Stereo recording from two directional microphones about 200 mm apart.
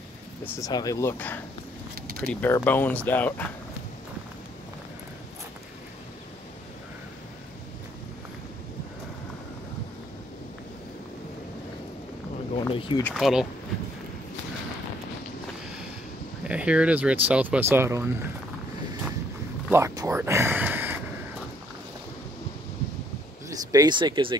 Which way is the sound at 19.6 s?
15° right (ahead or behind).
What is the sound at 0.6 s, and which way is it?
Speech, 20° left (ahead or behind).